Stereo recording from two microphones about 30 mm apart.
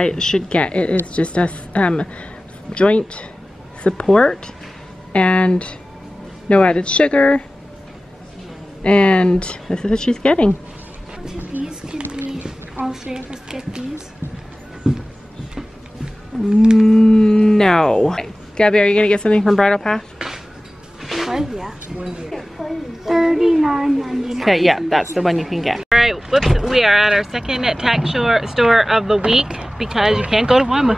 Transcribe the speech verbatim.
I should get. It is just a um, joint support and no added sugar, and this is what she's getting. These can we all three of us get these? No. Gabby, are you gonna get something from Bridal Path? What? Yeah. thirty-nine ninety-nine. Okay, yeah, that's the one you can get. All right, whoops, we are at our second tech store of the week because you can't go to one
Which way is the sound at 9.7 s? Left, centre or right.
Left.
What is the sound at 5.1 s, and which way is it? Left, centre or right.
Speech, left.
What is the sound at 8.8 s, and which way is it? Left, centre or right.
Speech, left.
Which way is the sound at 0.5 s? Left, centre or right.
Left.